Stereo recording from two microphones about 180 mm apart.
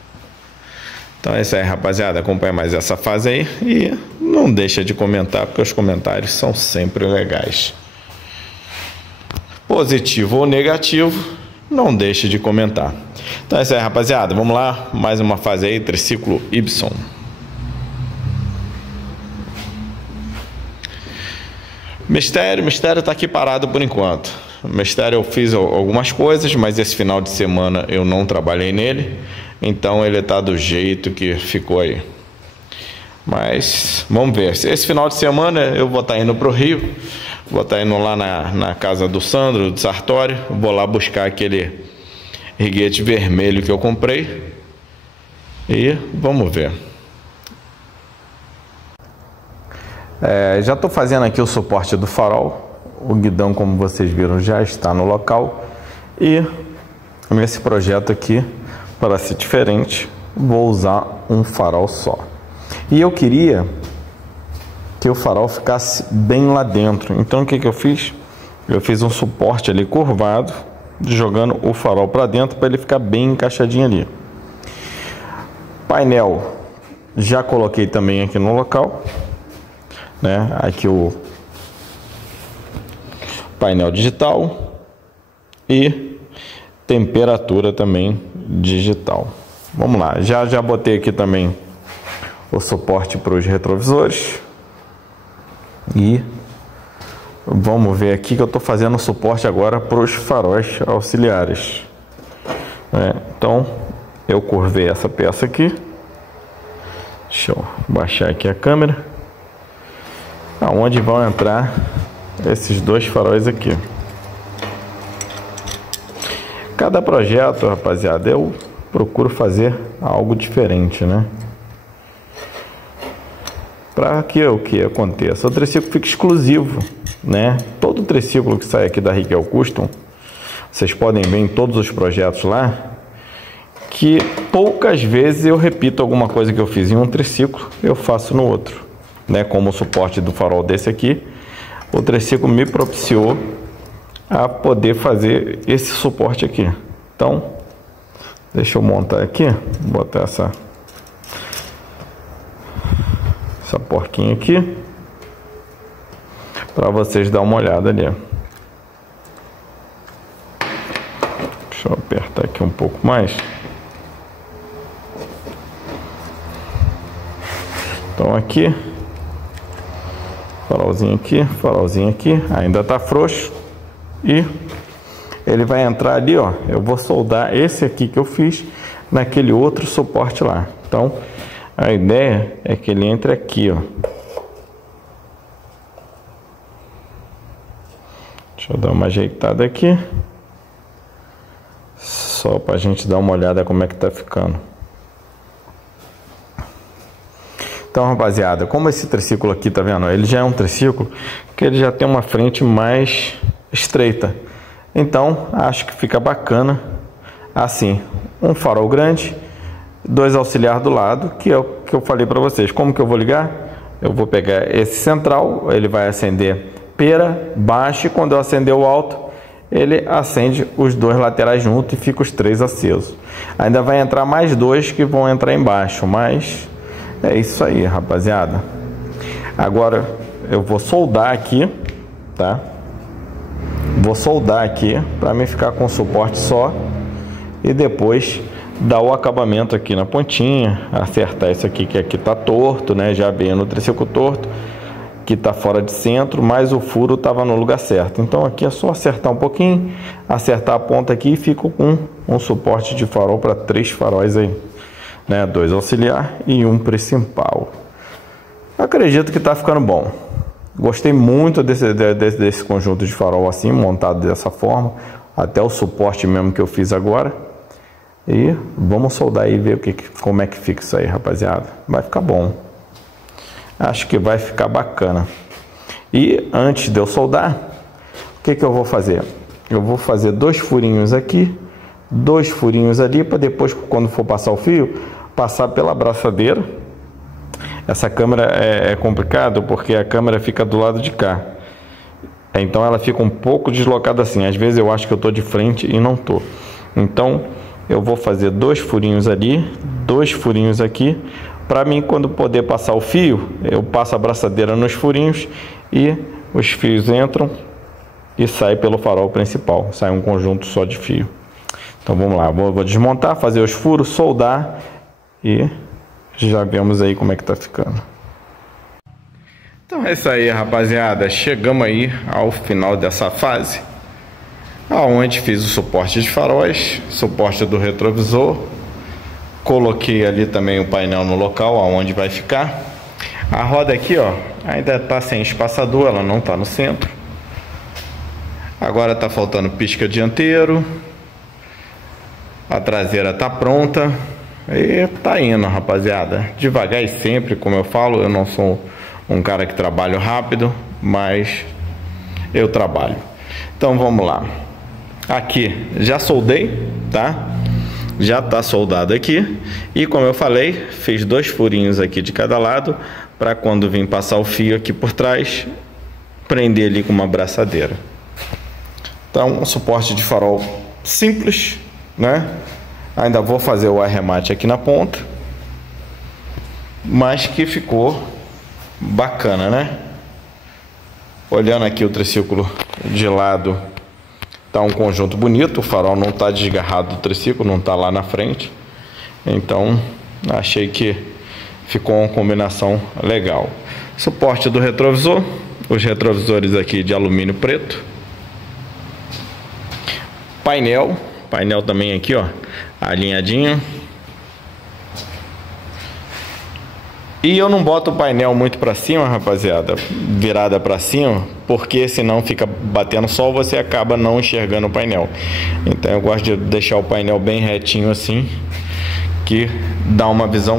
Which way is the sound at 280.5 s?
20° left (ahead or behind).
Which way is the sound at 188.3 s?
10° left (ahead or behind).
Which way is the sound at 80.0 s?
Centre (ahead or behind).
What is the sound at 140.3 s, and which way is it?
A man's voice, centre (ahead or behind).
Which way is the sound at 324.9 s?
Centre (ahead or behind).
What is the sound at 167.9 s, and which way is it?
Speech, 10° left (ahead or behind).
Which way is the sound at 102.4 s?
10° left (ahead or behind).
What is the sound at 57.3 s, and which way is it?
A man's voice, centre (ahead or behind).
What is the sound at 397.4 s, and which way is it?
Speech, centre (ahead or behind).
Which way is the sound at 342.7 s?
5° right (ahead or behind).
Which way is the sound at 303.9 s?
Centre (ahead or behind).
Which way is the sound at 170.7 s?
5° left (ahead or behind).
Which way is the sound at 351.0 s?
Centre (ahead or behind).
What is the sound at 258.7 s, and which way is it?
A man's voice, 10° left (ahead or behind).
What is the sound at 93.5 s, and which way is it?
Speech, 10° left (ahead or behind).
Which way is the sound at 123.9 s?
15° left (ahead or behind).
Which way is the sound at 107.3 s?
10° left (ahead or behind).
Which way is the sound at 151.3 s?
10° left (ahead or behind).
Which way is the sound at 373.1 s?
15° right (ahead or behind).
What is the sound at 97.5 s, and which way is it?
Speech, centre (ahead or behind).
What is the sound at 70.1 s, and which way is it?
A man's voice, centre (ahead or behind).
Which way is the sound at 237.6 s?
15° left (ahead or behind).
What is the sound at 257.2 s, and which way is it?
A man's voice, 5° left (ahead or behind).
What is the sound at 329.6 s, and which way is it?
Speech, centre (ahead or behind).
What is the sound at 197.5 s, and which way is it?
A man's voice, 10° left (ahead or behind).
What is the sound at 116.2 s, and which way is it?
Dishes, 10° left (ahead or behind).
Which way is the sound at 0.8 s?
5° left (ahead or behind).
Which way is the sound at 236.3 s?
50° left (ahead or behind).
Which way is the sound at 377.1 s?
Centre (ahead or behind).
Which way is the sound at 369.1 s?
25° right (ahead or behind).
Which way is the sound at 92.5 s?
10° left (ahead or behind).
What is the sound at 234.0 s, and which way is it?
A man's voice, 15° left (ahead or behind).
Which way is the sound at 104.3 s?
10° left (ahead or behind).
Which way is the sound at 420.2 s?
5° right (ahead or behind).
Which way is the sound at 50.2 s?
5° left (ahead or behind).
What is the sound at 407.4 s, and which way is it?
Speech, centre (ahead or behind).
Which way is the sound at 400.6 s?
Centre (ahead or behind).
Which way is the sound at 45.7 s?
Centre (ahead or behind).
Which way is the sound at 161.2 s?
10° left (ahead or behind).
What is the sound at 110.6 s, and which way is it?
Speech, 10° left (ahead or behind).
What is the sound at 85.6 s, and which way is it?
A man's voice, centre (ahead or behind).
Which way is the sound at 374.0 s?
5° right (ahead or behind).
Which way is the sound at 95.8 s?
Centre (ahead or behind).